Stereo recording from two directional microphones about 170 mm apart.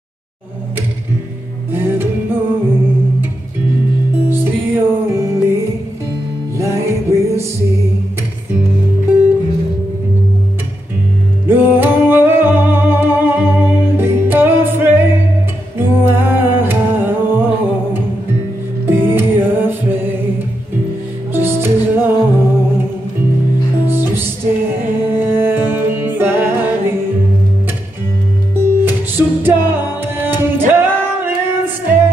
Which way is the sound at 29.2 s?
15° right (ahead or behind).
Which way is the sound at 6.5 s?
15° right (ahead or behind).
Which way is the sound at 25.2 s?
10° right (ahead or behind).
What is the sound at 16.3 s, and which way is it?
Music, 10° right (ahead or behind).